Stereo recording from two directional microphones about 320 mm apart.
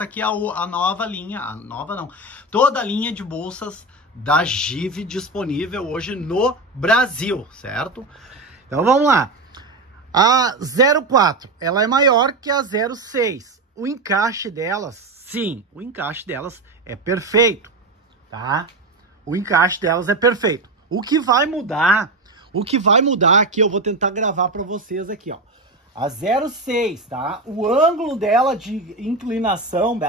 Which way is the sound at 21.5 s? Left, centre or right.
Centre.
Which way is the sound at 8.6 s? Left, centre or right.
Centre.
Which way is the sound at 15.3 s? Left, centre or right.
Centre.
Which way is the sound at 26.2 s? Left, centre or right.
Centre.